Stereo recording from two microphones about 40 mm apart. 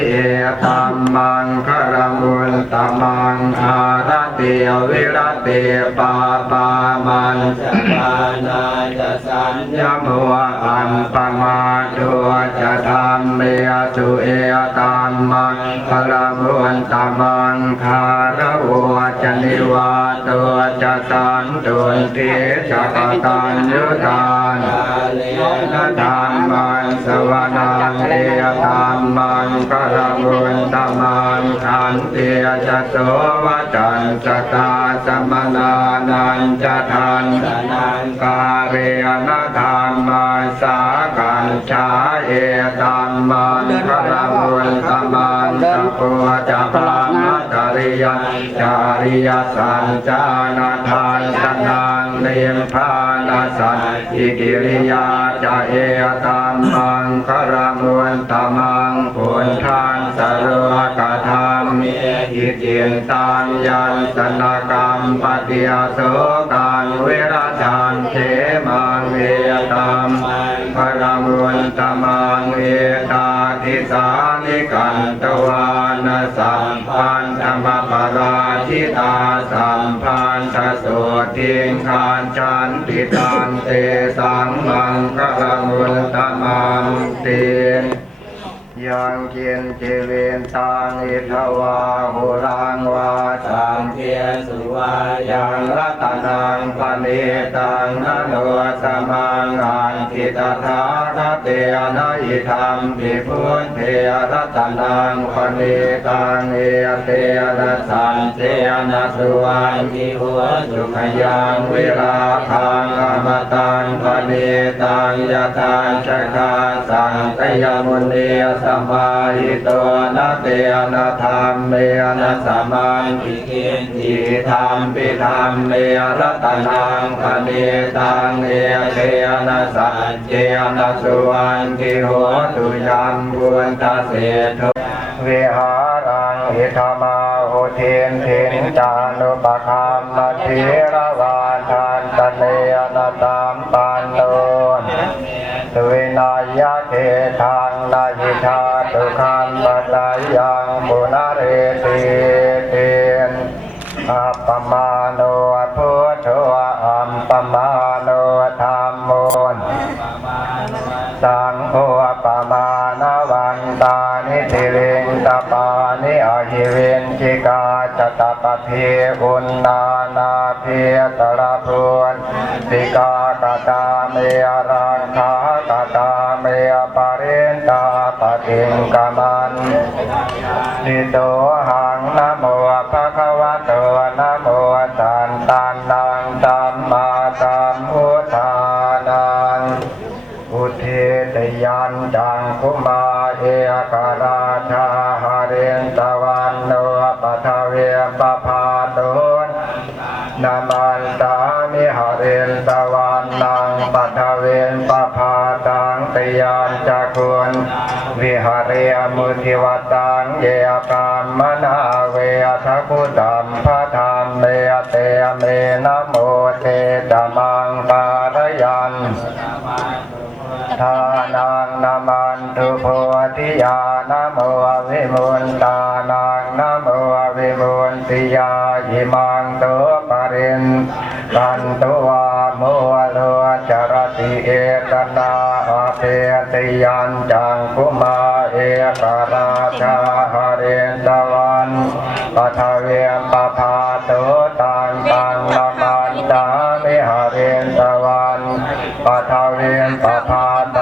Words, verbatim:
เอตัมมังคารมุตตมังอารติวิรติปาปามันจะปานาจะสัญญมัวอัมปมาตุจะธรรมเมตุเอตัมมังคารมุตตมังคารวะจะนิวาตัวจะสันตุติจะกตัญญูตานนะธรรมังสวนาเอตัมมังคารมุตตมังขันติจะโสวจันจะตาสมนานันจะทันกาเรนะธรรมังสากัญชาเอตัมมังคารมุตตมังตะโพจะปรานะจริยจาริยสัญจานาทานสนังเลียมพานาสันอิกิริยาจะเอตัมมังคารมุตตมังผลทานสโรกธรรมอิจินตังยันสนกรรมปฏิอาโสกังเวราชันเขมังเอตัมมังคารมุตตมังเอตาทิสานิกันตวานาสัมพันธมปราชิตาสัมพันธสุติงคานชันติตังเตสังมังคารมุตตมังเตยังเกียนเจเวนตังอิทวาหุรังวาสังเกียสุวายังรัตนังปณิตังนโนสมังอันติตถาคเตนะอิธรรมปิพุทเทรัตนังปณิตังเอเตนะสันเตนะสุวังมิหัวสุขยังวิราคังอมตังปณิตังยะทันชะคาสังกยมุนีสมาหิโตนะเตนะธรรมเมนะสมังอิกินติธรรมปิธรรมเมรัตนังปณิตังเอเตนะสัจเจนะสุวังคิโหตุยัมบุญตเสธวิหารังอิธมาโหเทนเทนจานุปคัมมะเทระวาทานตเนนะตัมปันโนตุวินายะเทธังนายิธาตุขันปัจจายังปุนาเรติเตนอัปปมาโนพุทโธอัมปมาโนธัมโมสังโฆปมาณวันตานิติเวงตปานิอหิเวนจิกาจตปะเพอุณนานาเพตระพุนติกากตาเมรังคากตาเมปะเรนตาปะติงกมันนิโตหังนะโมภะคะวะโตนะโมสันตันนังสัมมาสัมพุทธานังอุเทตยันจังคุมาเอกราชาหาเรนตวันโนปทเวปภาโตนามันตามิหาเรนตวันนังปทเวปภาตังตยันจักขุนวิหารยมุทิวัตังเยกามมนาเวทักขุตัมภธรรมเมเตเมนะโมเตจมังปารยันทานังนามันตุโพธิญาณโมวิมุตตานังนะโมวิมุตติยาหิมังโตปรินกันตวาโมโลจรติเอกนาอเปติยันจังคุมาเอกราชาหาเรนตวันปทเวปภาโตตังตังนามันตามิหาเรนตวันปทเวปภา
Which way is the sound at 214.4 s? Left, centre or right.
Left.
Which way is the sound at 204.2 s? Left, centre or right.
Left.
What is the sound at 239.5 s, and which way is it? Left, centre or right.
Mantra, centre.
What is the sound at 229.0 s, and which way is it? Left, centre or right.
Mantra, centre.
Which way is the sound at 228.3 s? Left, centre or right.
Left.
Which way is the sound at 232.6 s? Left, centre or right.
Centre.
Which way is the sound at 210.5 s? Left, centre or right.
Centre.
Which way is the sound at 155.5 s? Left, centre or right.
Centre.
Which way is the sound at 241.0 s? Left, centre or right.
Centre.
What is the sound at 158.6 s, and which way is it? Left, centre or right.
Mantra, centre.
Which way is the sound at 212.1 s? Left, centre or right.
Centre.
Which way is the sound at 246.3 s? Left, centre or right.
Centre.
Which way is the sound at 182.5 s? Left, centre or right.
Centre.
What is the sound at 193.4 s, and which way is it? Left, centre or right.
Mantra, centre.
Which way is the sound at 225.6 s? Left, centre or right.
Centre.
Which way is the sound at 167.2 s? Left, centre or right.
Centre.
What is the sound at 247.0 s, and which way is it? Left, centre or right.
Mantra, centre.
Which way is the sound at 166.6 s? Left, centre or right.
Centre.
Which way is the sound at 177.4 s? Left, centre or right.
Centre.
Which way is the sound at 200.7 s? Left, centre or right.
Centre.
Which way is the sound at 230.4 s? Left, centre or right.
Left.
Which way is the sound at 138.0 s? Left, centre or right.
Centre.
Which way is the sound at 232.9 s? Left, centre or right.
Left.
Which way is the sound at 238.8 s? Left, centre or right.
Centre.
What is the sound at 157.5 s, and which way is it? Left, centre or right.
Mantra, centre.